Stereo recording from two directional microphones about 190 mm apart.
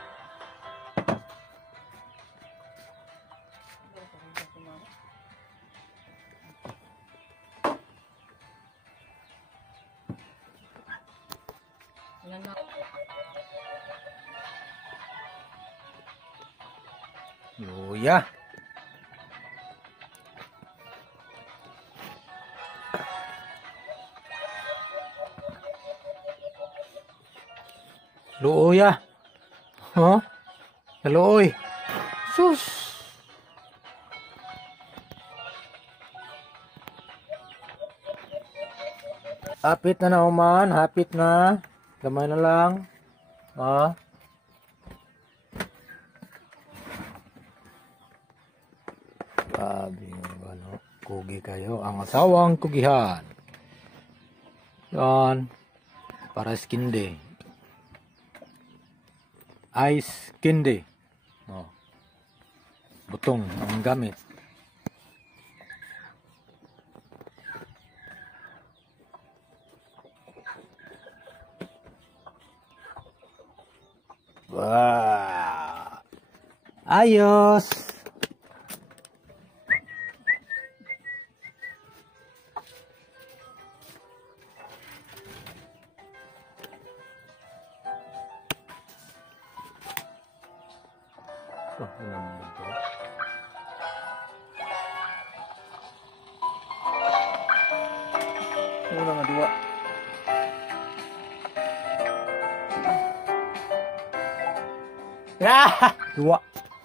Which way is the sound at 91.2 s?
15° left (ahead or behind).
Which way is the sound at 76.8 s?
5° right (ahead or behind).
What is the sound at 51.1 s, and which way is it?
Speech, 15° left (ahead or behind).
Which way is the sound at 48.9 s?
15° left (ahead or behind).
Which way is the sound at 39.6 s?
Centre (ahead or behind).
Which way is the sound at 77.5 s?
20° right (ahead or behind).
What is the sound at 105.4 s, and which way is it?
Speech, 10° left (ahead or behind).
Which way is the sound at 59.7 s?
Centre (ahead or behind).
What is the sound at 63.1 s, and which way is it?
Speech, centre (ahead or behind).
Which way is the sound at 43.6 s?
5° right (ahead or behind).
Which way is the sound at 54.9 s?
Centre (ahead or behind).